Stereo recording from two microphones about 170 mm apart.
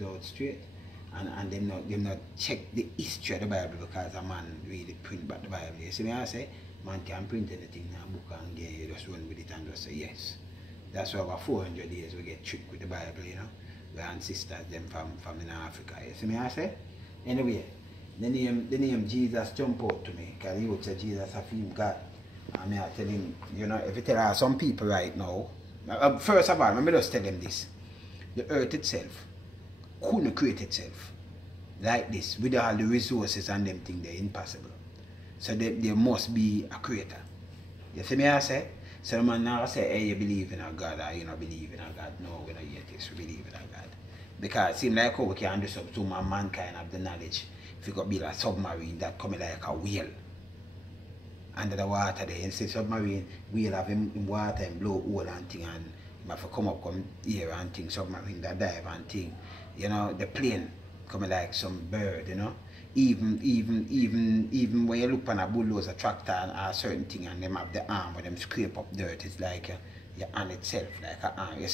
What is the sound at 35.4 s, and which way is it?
Speech, 5° right (ahead or behind).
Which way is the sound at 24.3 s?
25° right (ahead or behind).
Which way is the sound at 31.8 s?
Centre (ahead or behind).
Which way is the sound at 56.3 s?
10° right (ahead or behind).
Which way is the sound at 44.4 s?
5° right (ahead or behind).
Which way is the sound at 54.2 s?
Centre (ahead or behind).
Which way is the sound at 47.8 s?
5° right (ahead or behind).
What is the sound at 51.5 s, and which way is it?
Speech, 5° right (ahead or behind).